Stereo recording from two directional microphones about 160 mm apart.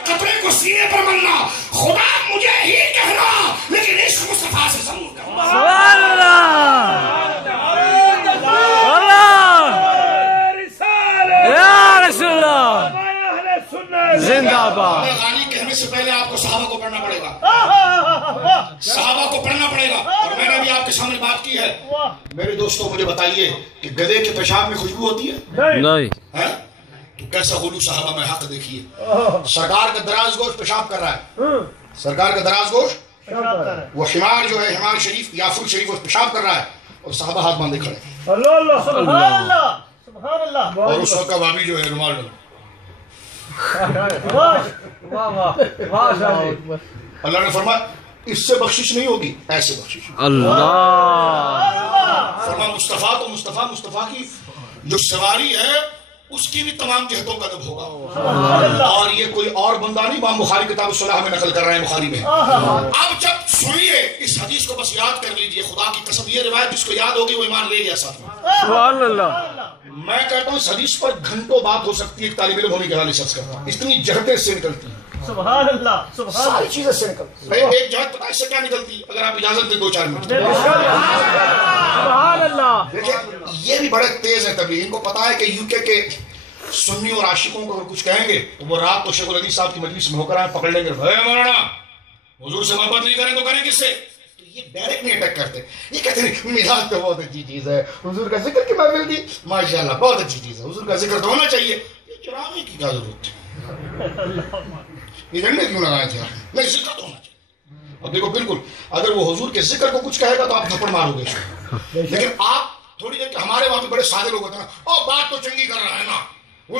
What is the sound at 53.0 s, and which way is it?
Speech, 50° right (ahead or behind).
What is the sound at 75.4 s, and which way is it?
A man's voice, 15° right (ahead or behind).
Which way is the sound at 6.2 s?
10° right (ahead or behind).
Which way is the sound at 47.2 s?
55° right (ahead or behind).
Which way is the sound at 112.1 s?
50° right (ahead or behind).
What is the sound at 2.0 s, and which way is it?
Music, 60° right (ahead or behind).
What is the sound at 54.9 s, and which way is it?
Speech, 50° right (ahead or behind).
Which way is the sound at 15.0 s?
60° right (ahead or behind).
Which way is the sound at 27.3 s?
55° right (ahead or behind).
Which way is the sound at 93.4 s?
50° right (ahead or behind).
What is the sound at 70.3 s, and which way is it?
Speech, 55° right (ahead or behind).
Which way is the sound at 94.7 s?
50° right (ahead or behind).